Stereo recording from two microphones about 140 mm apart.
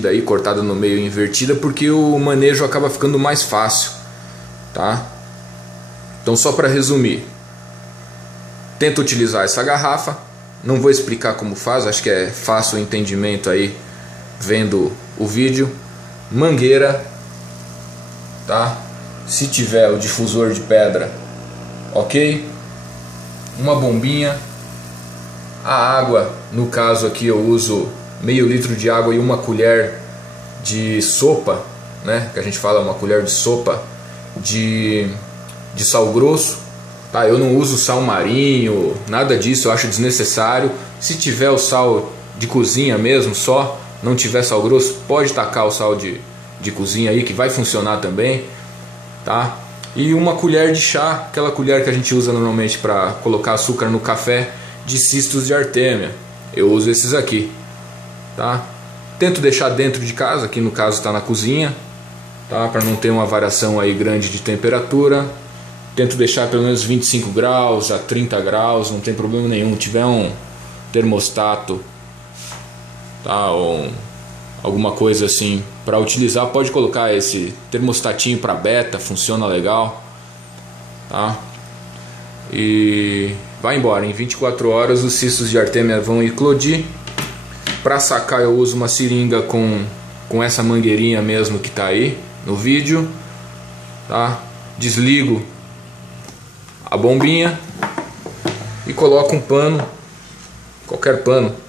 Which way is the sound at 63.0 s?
10° right (ahead or behind).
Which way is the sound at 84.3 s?
10° right (ahead or behind).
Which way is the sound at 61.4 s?
20° right (ahead or behind).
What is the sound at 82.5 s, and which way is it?
Speech, 25° right (ahead or behind).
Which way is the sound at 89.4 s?
20° right (ahead or behind).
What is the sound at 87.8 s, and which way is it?
Speech, 15° right (ahead or behind).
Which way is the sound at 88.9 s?
35° right (ahead or behind).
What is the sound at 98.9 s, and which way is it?
Speech, 5° right (ahead or behind).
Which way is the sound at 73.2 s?
45° right (ahead or behind).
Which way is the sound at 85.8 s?
5° right (ahead or behind).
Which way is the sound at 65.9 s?
40° right (ahead or behind).